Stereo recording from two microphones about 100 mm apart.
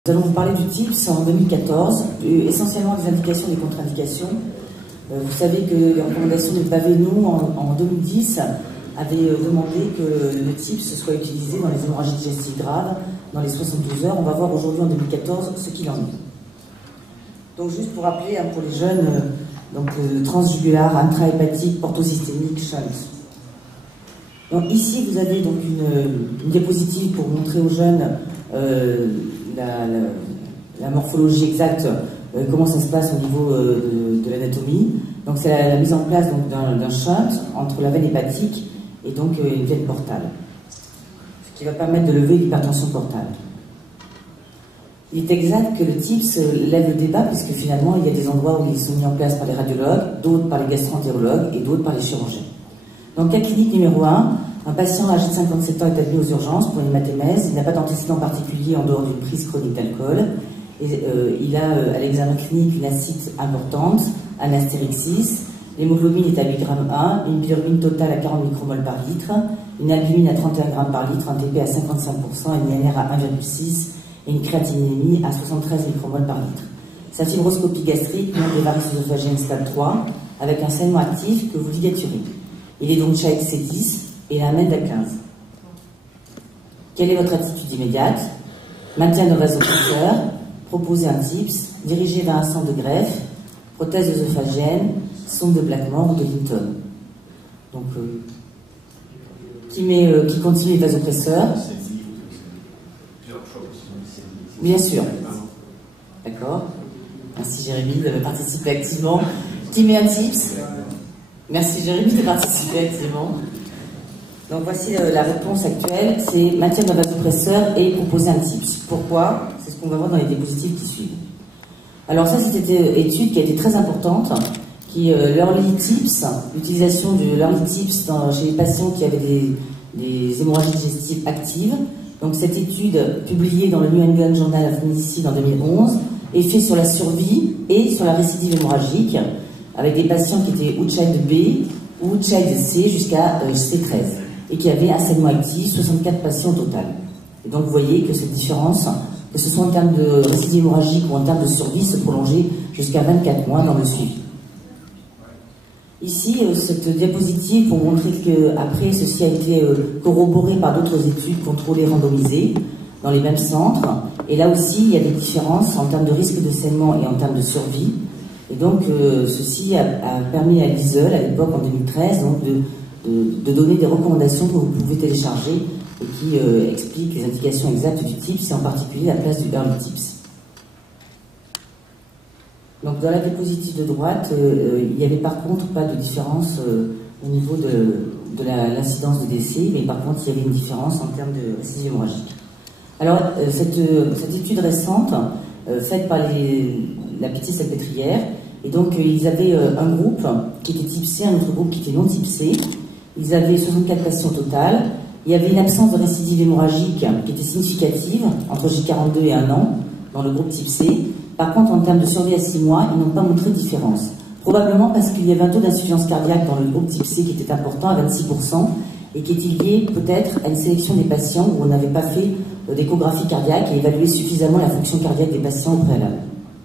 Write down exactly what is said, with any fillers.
Nous allons vous parler du TIPS en deux mille quatorze, essentiellement des indications et des contre-indications. Vous savez que les recommandations de Pavenou en, en deux mille dix avaient demandé que le TIPS soit utilisé dans les hémorragies digestives graves dans les soixante-douze heures. On va voir aujourd'hui en deux mille quatorze ce qu'il en est. Donc juste pour rappeler pour les jeunes, donc le transjugulaire, intrahépatique, portosystémique, shunt. Donc ici vous avez donc une, une diapositive pour montrer aux jeunes euh, la, la, la morphologie exacte, euh, comment ça se passe au niveau euh, de, de l'anatomie. Donc c'est la, la mise en place d'un shunt entre la veine hépatique et donc euh, une veine portale, ce qui va permettre de lever l'hypertension portale. Il est exact que le TIPS lève le débat puisque finalement il y a des endroits où ils sont mis en place par les radiologues, d'autres par les gastro-entérologues et d'autres par les chirurgiens. Donc cas clinique numéro un, un patient âgé de cinquante-sept ans est admis aux urgences pour une hématémèse, il n'a pas d'antécédent particulier en dehors d'une prise chronique d'alcool, et euh, il a euh, à l'examen clinique une acide importante, un astérixis, l'hémoglobine est à huit grammes un, une bilirubine totale à quarante micromoles par litre, une albumine à trente et un grammes par litre, un T P à cinquante-cinq pour cent, une I N R à un virgule six et une créatinémie à soixante-treize micromoles par litre. Sa fibroscopie gastrique montre des varices œsophagiennes stade trois avec un saignement actif que vous ligaturez. Il est donc C H A X C dix et la amène à quinze. Quelle est votre attitude immédiate? Maintien de vasopresseur, proposer un TIPS, diriger vers un centre de greffe, prothèse œsophagienne, sonde de Blackmore ou de Linton. Donc, euh, qui, met, euh, qui continue les vasopresseurs? Bien sûr. D'accord. Merci Jérémy de participer activement. Qui met un TIPS? Merci Jérémy de participer activement. Donc voici la réponse actuelle, c'est maintien d'un vasopresseur et proposer un TIPS. Pourquoi? C'est ce qu'on va voir dans les diapositives qui suivent. Alors ça, c'est une étude qui a été très importante, qui euh, l'early TIPS, l'utilisation de l'early TIPS dans, chez les patients qui avaient des, des hémorragies digestives actives. Donc cette étude, publiée dans le New England Journal of Medicine en deux mille onze, est faite sur la survie et sur la récidive hémorragique, avec des patients qui étaient ou child B ou child C jusqu'à euh, C treize, et qui avaient un saignement actif, soixante-quatre patients au total. Et donc vous voyez que cette différence, que ce soit en termes de récidive hémorragique ou en termes de survie, se prolongeait jusqu'à vingt-quatre mois dans le suivi. Ici, euh, cette diapositive pour montrer qu'après, ceci a été euh, corroboré par d'autres études contrôlées randomisées dans les mêmes centres. Et là aussi, il y a des différences en termes de risque de saignement et en termes de survie. Et donc, euh, ceci a, a permis à l'I S E L, à l'époque en deux mille treize, donc de, de, de donner des recommandations que vous pouvez télécharger et qui euh, expliquent les indications exactes du TIPS et en particulier la place du early TIPS. Donc, dans la diapositive de droite, euh, il n'y avait par contre pas de différence euh, au niveau de, de l'incidence de décès, mais par contre, il y avait une différence en termes de récidive hémorragique. Alors, euh, cette, euh, cette étude récente, euh, faite par les, la Pitié-Salpêtrière, et donc euh, ils avaient euh, un groupe qui était typsé, un autre groupe qui était non typsé. Ils avaient soixante-quatre patients au total. Il y avait une absence de récidive hémorragique qui était significative, entre J quarante-deux et un an, dans le groupe typsé. Par contre, en termes de survie à six mois, ils n'ont pas montré de différence. Probablement parce qu'il y avait un taux d'insuffisance cardiaque dans le groupe typsé qui était important, à vingt-six pour cent, et qui était lié peut-être à une sélection des patients où on n'avait pas fait d'échographie cardiaque et évalué suffisamment la fonction cardiaque des patients au préalable.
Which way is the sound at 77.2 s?
25° right (ahead or behind).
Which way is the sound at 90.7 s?
25° right (ahead or behind).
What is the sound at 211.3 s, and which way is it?
A woman's voice, 25° right (ahead or behind).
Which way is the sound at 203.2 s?
25° right (ahead or behind).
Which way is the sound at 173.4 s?
25° right (ahead or behind).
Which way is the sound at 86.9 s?
25° right (ahead or behind).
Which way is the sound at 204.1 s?
25° right (ahead or behind).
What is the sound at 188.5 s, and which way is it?
A man's voice, 25° right (ahead or behind).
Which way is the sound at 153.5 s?
35° right (ahead or behind).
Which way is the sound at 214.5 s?
25° right (ahead or behind).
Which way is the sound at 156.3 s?
25° right (ahead or behind).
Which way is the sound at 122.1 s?
25° right (ahead or behind).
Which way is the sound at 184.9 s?
30° right (ahead or behind).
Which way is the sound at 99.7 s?
25° right (ahead or behind).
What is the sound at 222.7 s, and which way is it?
A woman's voice, 25° right (ahead or behind).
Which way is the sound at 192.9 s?
25° right (ahead or behind).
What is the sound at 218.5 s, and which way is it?
A man's voice, 30° right (ahead or behind).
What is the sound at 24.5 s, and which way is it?
A woman's voice, 25° right (ahead or behind).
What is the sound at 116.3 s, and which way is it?
Speech, 25° right (ahead or behind).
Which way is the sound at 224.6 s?
25° right (ahead or behind).